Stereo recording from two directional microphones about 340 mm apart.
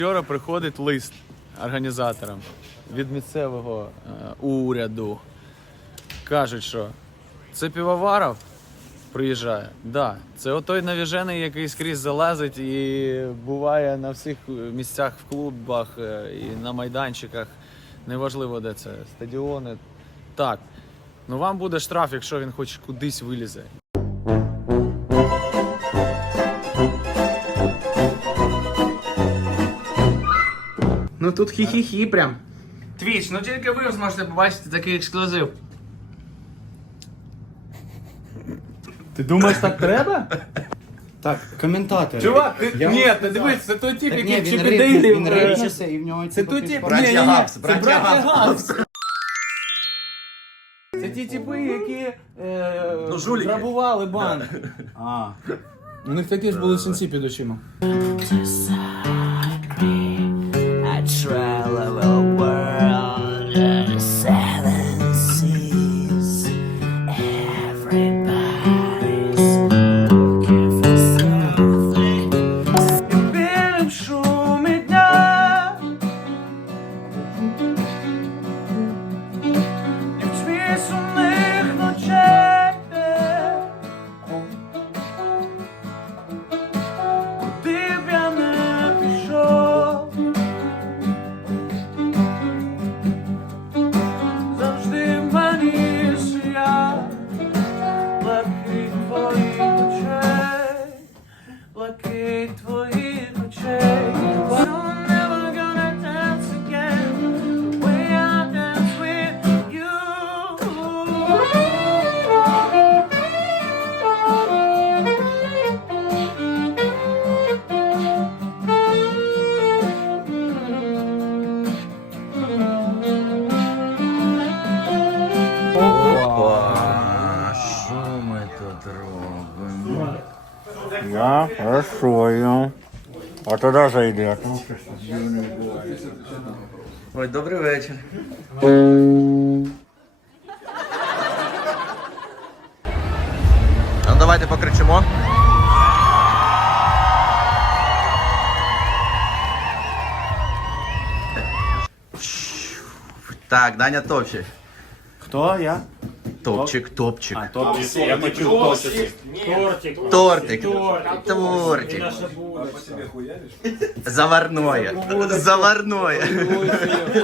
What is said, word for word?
Вчора приходить лист організаторам від місцевого е, уряду. Кажуть, що це Пивоваров приїжджає. Да, це отой навіжений, який скрізь залазить і буває на всіх місцях в клубах і на майданчиках. Неважливо, де це, стадіони. Так, ну вам буде штраф, якщо він хоч кудись вилізе. Ну тут хі-хі-хі прям. Твіч, ну тільки ви зможете побачити такий ексклюзив. Ти думаєш, так треба? Так, коментатори. Чувак, ти... Я ні, не дивись, це той тип, який чіпідейлів. Він речиться і в нього... Це той тип, братя Гапс, братя Гапс. Це ті типи, які грабували банк. А. У них такі ж були синці під очима. Да, хорошо, я. А туда зайдет. Ой, добрий вечір. Ну, давайте покричимо. Так, Даня топчик. Хто? Я? Топчик, топчик. А, топчик. Я почув топчик. Тортик. Тортик. Тортик. Заварное. Заварное.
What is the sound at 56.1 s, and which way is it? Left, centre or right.
A man's voice, centre.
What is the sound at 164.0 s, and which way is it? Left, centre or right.
A man's voice, centre.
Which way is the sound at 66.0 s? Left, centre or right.
Left.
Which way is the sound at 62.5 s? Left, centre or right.
Centre.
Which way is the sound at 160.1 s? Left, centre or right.
Centre.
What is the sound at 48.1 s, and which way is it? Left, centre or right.
A man's voice, centre.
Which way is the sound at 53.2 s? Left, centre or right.
Centre.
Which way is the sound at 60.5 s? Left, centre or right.
Left.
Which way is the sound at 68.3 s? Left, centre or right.
Centre.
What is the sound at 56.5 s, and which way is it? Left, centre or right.
Speech, centre.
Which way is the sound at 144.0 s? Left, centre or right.
Centre.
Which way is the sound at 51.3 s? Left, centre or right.
Centre.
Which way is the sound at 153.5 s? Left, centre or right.
Centre.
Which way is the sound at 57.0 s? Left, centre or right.
Centre.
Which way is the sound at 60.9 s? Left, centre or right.
Centre.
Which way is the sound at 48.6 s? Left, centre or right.
Centre.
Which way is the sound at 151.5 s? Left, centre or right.
Centre.